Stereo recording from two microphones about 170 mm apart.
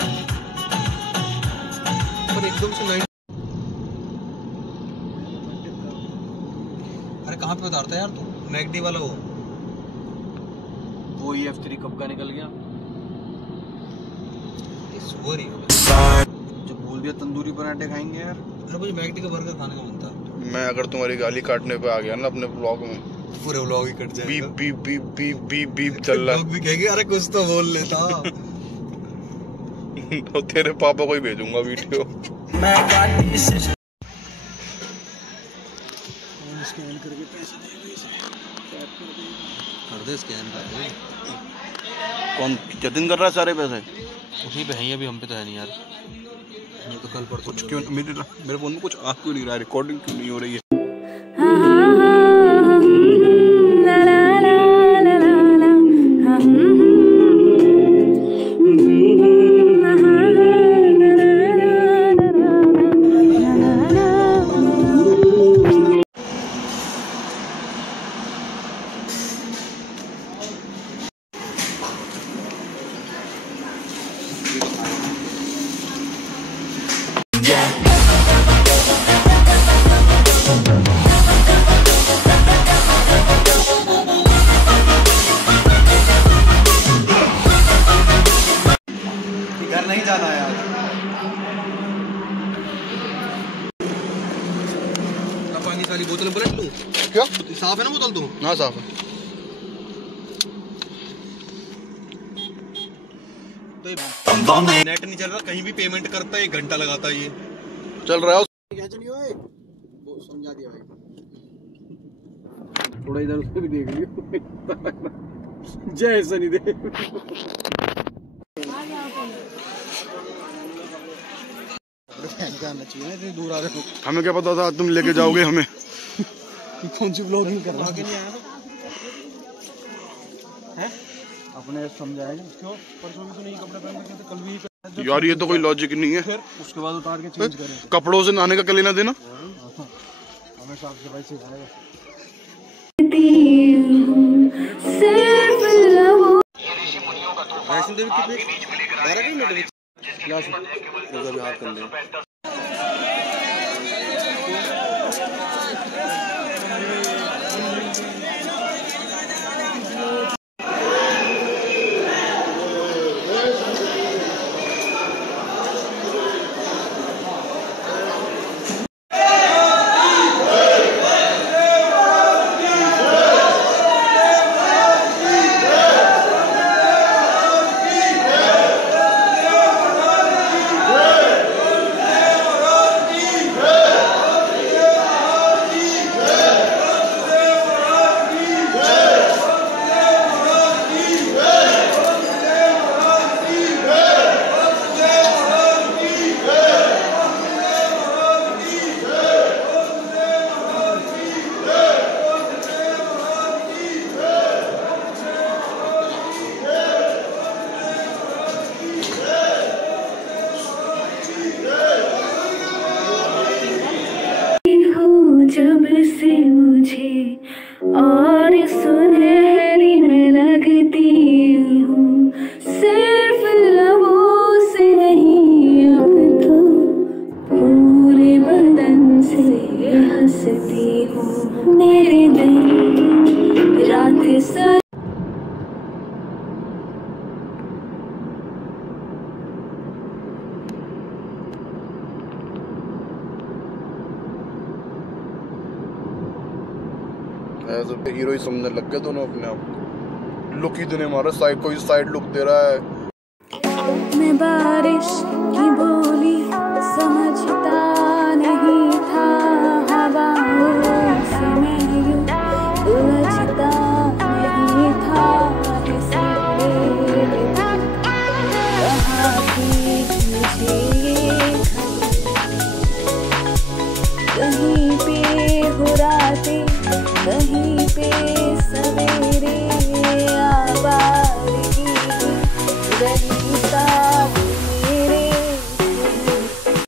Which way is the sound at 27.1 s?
90° right.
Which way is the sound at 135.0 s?
10° right (ahead or behind).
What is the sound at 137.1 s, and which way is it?
A man's voice, 30° right (ahead or behind).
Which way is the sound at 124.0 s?
15° right (ahead or behind).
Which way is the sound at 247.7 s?
Centre (ahead or behind).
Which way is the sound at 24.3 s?
10° right (ahead or behind).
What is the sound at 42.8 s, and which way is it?
Speech, 10° right (ahead or behind).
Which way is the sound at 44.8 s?
5° left (ahead or behind).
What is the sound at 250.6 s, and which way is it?
Speech, centre (ahead or behind).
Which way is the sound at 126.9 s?
75° right (ahead or behind).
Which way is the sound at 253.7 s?
Centre (ahead or behind).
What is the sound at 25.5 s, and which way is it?
A man's voice, 5° right (ahead or behind).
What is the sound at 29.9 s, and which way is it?
Speech, 5° right (ahead or behind).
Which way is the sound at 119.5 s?
15° right (ahead or behind).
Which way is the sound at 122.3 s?
25° right (ahead or behind).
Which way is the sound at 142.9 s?
Centre (ahead or behind).